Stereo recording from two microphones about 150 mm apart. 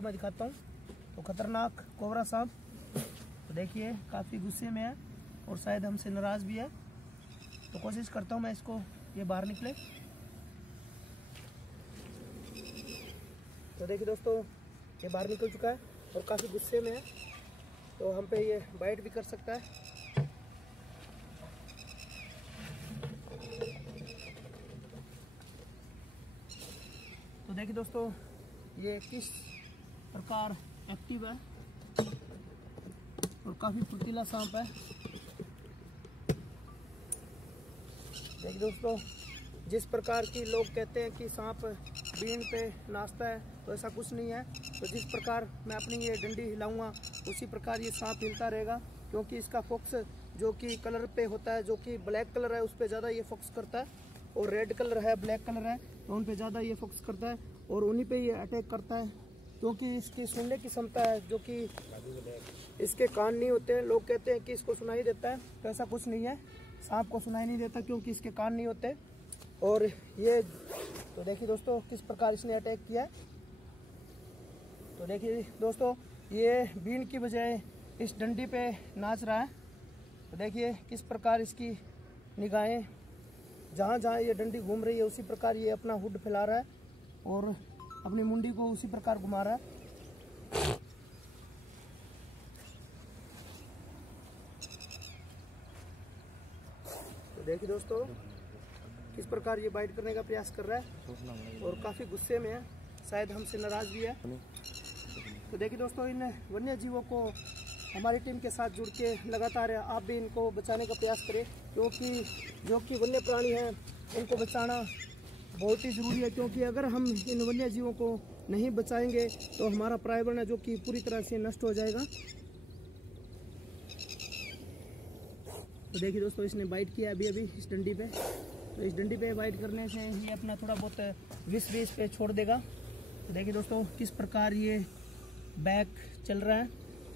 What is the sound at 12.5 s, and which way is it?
Goat, 55° right (ahead or behind).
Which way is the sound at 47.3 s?
Centre (ahead or behind).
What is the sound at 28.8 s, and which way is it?
Speech, 25° left (ahead or behind).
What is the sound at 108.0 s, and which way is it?
Speech, 30° left (ahead or behind).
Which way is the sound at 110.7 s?
45° left (ahead or behind).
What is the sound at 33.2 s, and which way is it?
Speech, 30° left (ahead or behind).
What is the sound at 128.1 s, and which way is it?
Speech, centre (ahead or behind).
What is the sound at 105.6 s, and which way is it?
Speech, 10° left (ahead or behind).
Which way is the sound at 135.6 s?
90° left.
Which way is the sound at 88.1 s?
30° left (ahead or behind).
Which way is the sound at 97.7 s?
15° left (ahead or behind).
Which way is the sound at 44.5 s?
70° left (ahead or behind).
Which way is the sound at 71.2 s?
30° left (ahead or behind).